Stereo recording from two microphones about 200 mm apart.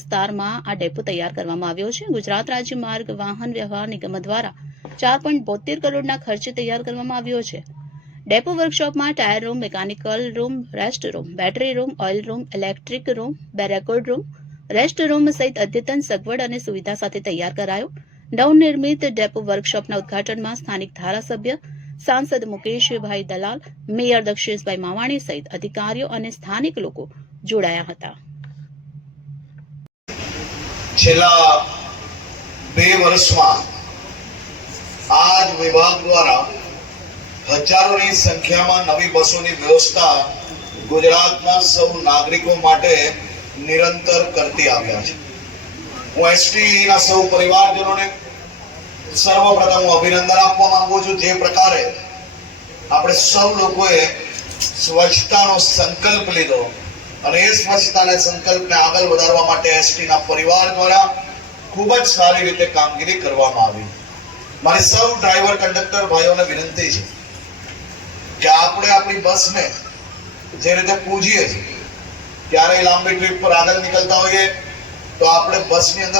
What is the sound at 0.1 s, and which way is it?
Speech, 35° right (ahead or behind).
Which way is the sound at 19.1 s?
35° right (ahead or behind).